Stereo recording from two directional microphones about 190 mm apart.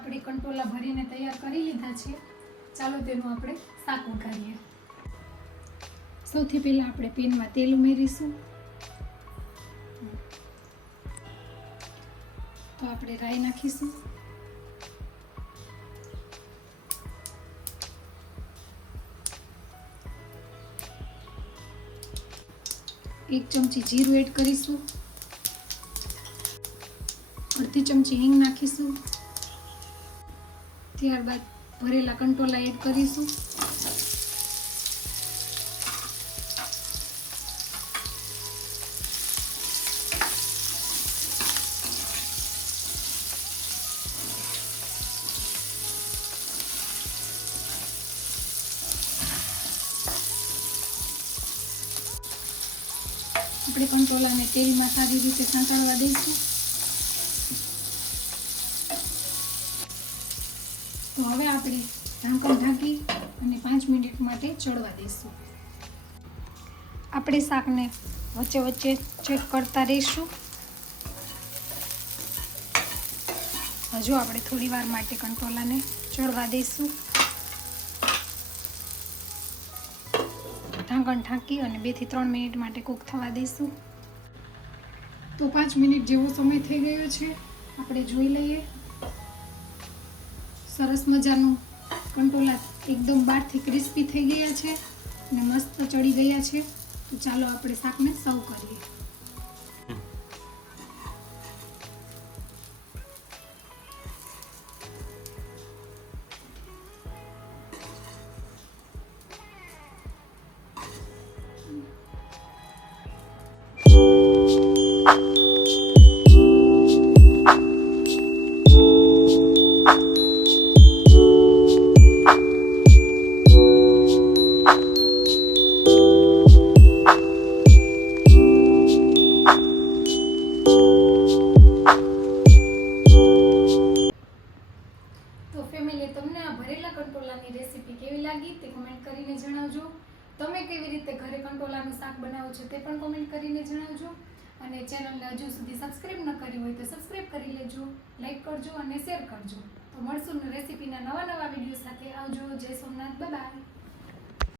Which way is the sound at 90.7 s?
40° left (ahead or behind).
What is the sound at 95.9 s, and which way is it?
Speech, 40° left (ahead or behind).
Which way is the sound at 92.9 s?
40° left (ahead or behind).